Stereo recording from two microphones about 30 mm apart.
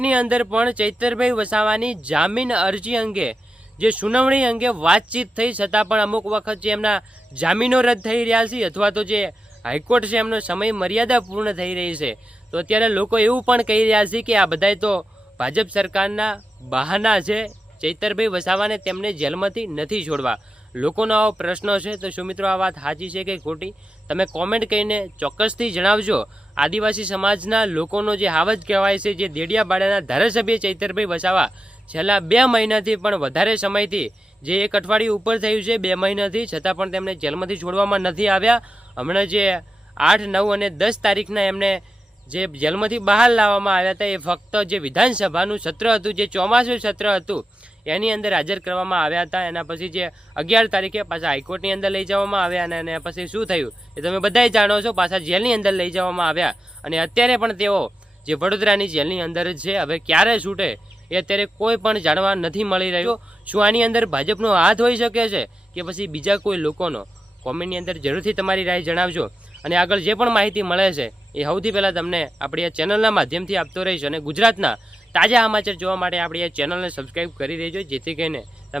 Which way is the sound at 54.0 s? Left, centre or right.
Centre.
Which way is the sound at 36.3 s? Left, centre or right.
Right.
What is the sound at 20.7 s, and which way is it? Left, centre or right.
Speech, right.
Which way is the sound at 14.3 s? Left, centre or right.
Right.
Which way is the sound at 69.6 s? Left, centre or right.
Right.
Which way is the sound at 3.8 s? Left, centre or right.
Right.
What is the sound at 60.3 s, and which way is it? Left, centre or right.
Speech, right.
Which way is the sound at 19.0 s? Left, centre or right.
Right.